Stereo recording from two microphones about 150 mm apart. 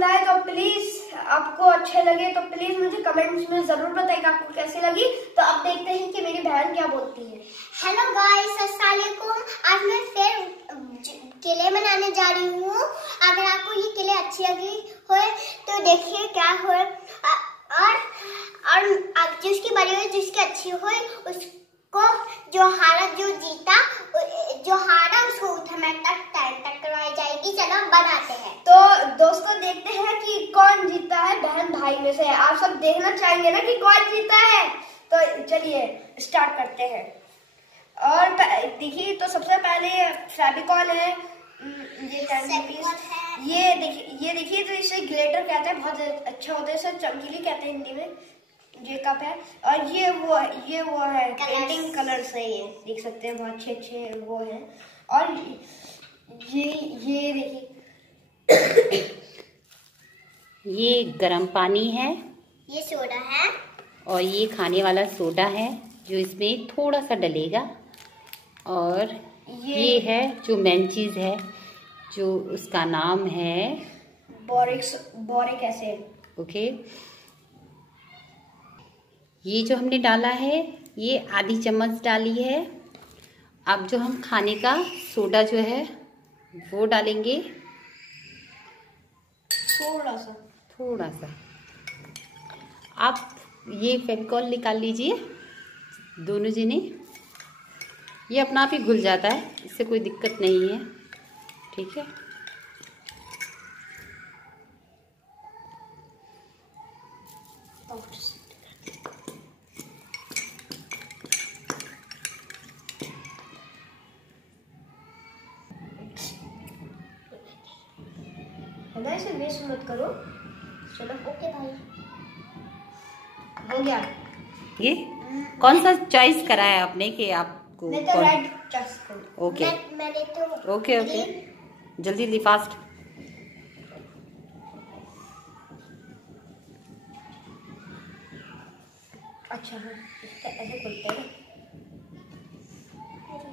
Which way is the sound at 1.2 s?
10° right (ahead or behind).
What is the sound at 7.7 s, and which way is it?
A woman's voice, 15° right (ahead or behind).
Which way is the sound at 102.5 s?
10° left (ahead or behind).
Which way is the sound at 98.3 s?
Centre (ahead or behind).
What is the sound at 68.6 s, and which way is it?
A woman's voice, 10° right (ahead or behind).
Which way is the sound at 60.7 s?
10° right (ahead or behind).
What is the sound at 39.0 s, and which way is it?
A woman's voice, 45° right (ahead or behind).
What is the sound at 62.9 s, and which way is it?
A child's voice, 90° right.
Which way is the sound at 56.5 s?
45° right (ahead or behind).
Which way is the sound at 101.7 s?
Centre (ahead or behind).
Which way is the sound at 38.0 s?
55° right (ahead or behind).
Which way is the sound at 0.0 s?
15° right (ahead or behind).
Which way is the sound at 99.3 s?
15° left (ahead or behind).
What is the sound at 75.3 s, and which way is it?
A woman's voice, 60° right (ahead or behind).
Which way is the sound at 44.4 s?
60° right (ahead or behind).